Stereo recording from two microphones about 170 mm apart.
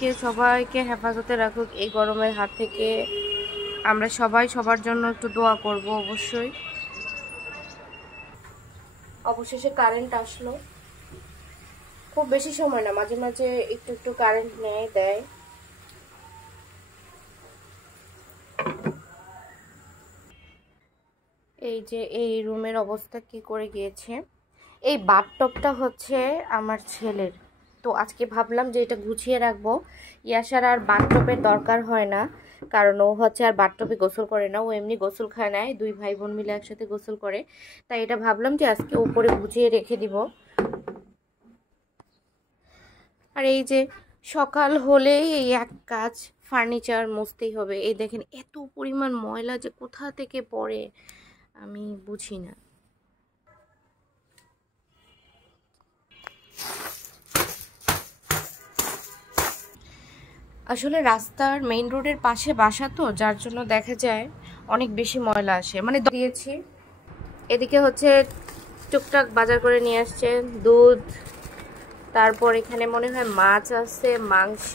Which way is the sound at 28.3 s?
10° right (ahead or behind).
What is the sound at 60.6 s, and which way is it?
A woman's voice, 10° right (ahead or behind).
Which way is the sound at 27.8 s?
5° left (ahead or behind).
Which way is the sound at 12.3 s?
25° right (ahead or behind).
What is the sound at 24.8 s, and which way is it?
A woman's voice, 20° right (ahead or behind).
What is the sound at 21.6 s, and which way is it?
Speech, 5° left (ahead or behind).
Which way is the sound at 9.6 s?
25° right (ahead or behind).